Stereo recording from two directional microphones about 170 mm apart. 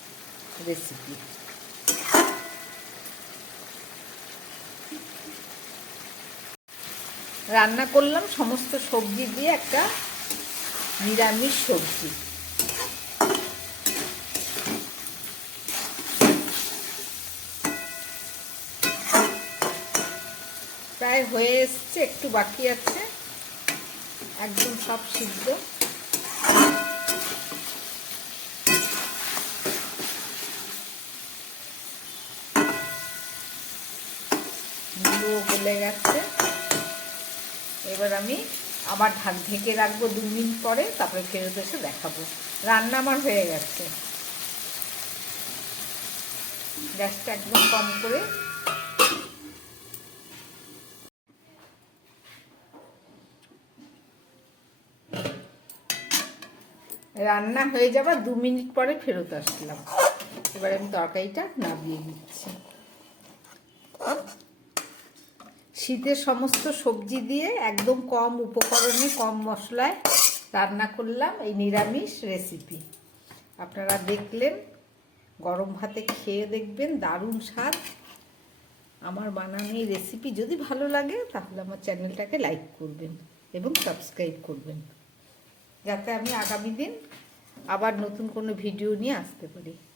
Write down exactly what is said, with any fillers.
Recipe. রান্না করলাম সমস্ত সবজি দিয়ে একটা নিরামিষ সবজি। প্রায় হয়ে এসছে, একটু বাকি আছে, একদম সব সিদ্ধ। গলে গেছে। এবার আমি আবার ঢাক ঢেকে রাখবো দু মিনিট পরে, তারপরে ফেরত এসে দেখাবো। রান্না আমার হয়ে গেছে। গ্যাসটা একদম কম করে রান্না হয়ে যাবার দু মিনিট পরে ফেরত আসলাম। এবার আমি তরকারিটা নামিয়ে দিচ্ছি। শীতের সমস্ত সবজি দিয়ে একদম কম উপকরণে কম মশলায় রান্না করলাম এই নিরামিষ রেসিপি। আপনারা দেখলেন, গরম ভাতে খেয়ে দেখবেন, দারুণ স্বাদ আমার বানানো এই রেসিপি। যদি ভালো লাগে তাহলে আমার চ্যানেলটাকে লাইক করবেন এবং সাবস্ক্রাইব করবেন, যাতে আমি আগামী দিন আবার নতুন কোনো ভিডিও নিয়ে আসতে পারি।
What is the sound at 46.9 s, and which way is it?
Stir, 10° left (ahead or behind).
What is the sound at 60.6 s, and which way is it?
Speech, 20° left (ahead or behind).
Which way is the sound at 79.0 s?
35° left (ahead or behind).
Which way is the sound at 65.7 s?
20° left (ahead or behind).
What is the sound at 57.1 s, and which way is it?
Speech, 15° left (ahead or behind).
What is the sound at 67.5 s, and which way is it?
Speech, 15° left (ahead or behind).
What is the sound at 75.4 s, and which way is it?
Speech, 20° left (ahead or behind).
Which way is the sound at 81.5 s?
30° right (ahead or behind).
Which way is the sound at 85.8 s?
10° left (ahead or behind).